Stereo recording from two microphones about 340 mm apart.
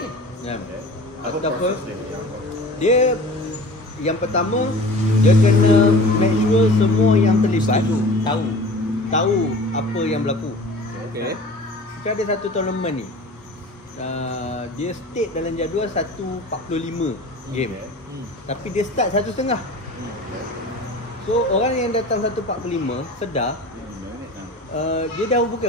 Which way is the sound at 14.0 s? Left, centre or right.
Centre.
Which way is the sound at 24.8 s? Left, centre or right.
Centre.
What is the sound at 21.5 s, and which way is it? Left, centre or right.
Speech, centre.